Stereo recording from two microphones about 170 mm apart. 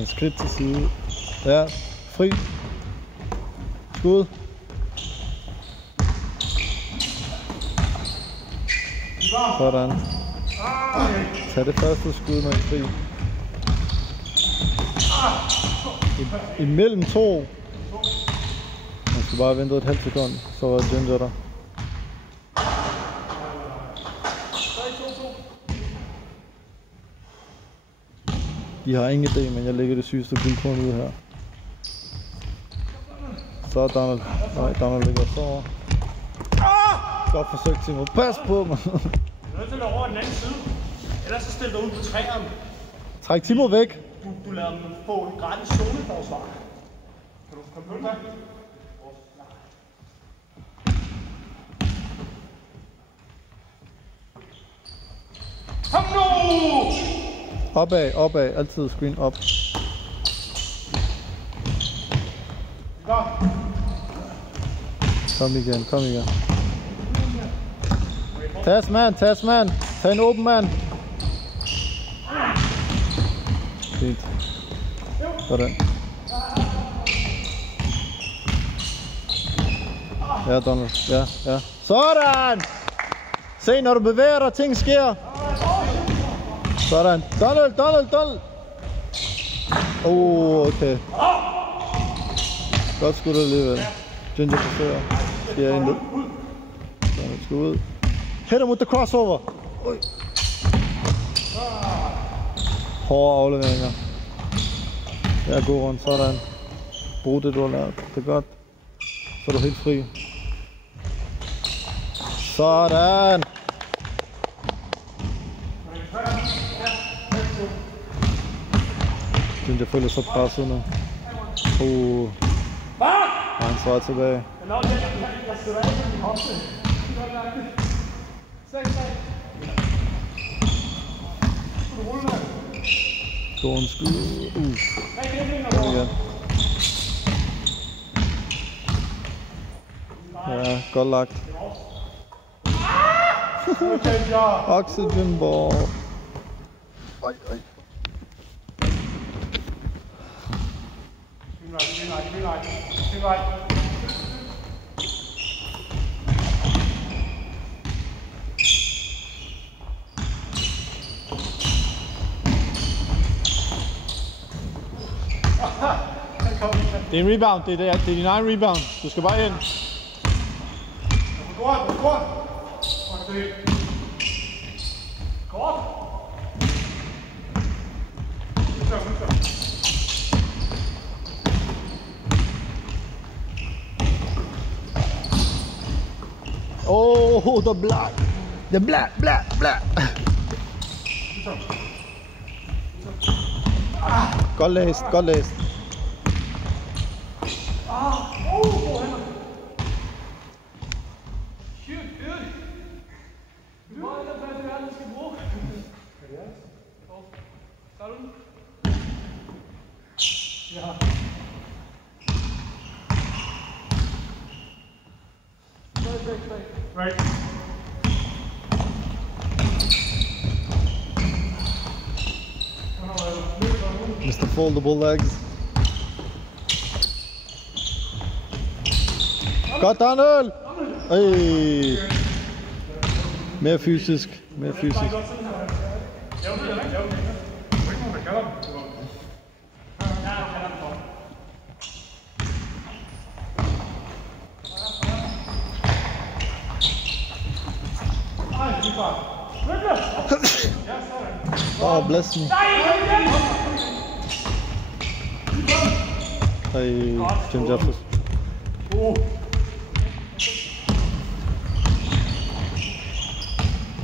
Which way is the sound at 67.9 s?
15° left (ahead or behind).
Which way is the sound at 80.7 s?
15° left (ahead or behind).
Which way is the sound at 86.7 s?
10° left (ahead or behind).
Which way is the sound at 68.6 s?
10° left (ahead or behind).